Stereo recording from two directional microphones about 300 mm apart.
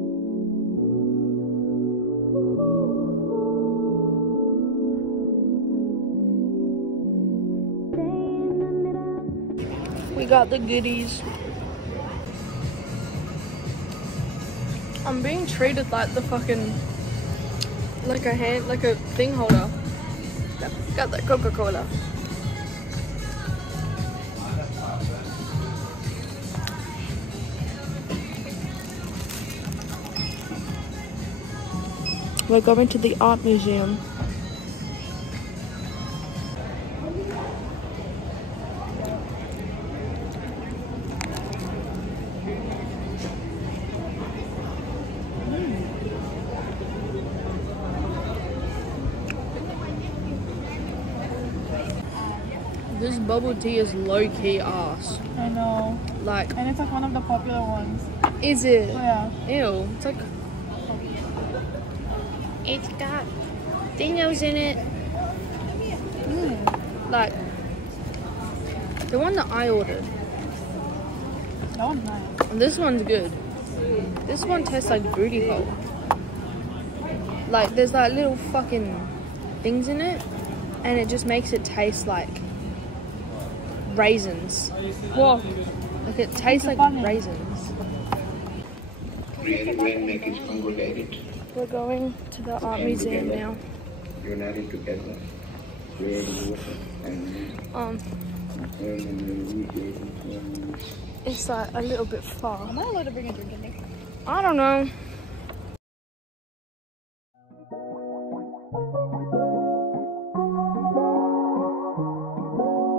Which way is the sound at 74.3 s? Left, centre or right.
Centre.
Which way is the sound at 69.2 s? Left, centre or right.
Centre.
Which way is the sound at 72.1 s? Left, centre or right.
Centre.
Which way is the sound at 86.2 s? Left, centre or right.
Centre.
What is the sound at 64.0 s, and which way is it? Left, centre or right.
Speech, centre.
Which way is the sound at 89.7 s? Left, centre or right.
Left.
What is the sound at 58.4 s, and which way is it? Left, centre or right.
Speech, centre.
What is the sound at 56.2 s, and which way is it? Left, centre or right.
Speech, centre.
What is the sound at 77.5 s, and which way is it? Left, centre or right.
Speech, centre.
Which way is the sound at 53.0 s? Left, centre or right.
Centre.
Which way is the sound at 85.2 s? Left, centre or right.
Centre.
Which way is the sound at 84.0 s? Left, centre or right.
Centre.